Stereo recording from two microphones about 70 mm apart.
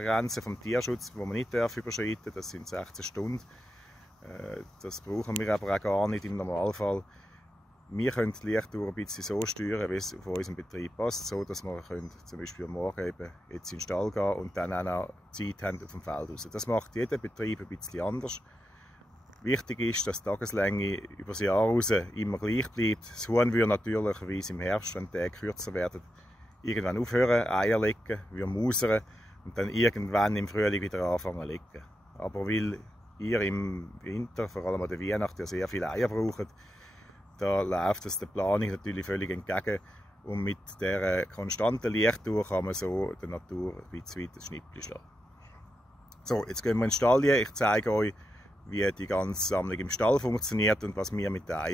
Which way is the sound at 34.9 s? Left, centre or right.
Centre.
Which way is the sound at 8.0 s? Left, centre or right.
Centre.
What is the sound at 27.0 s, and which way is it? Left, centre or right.
Speech, centre.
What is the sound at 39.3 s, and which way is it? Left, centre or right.
Speech, centre.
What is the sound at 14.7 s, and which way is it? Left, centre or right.
Speech, left.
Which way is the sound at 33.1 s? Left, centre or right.
Left.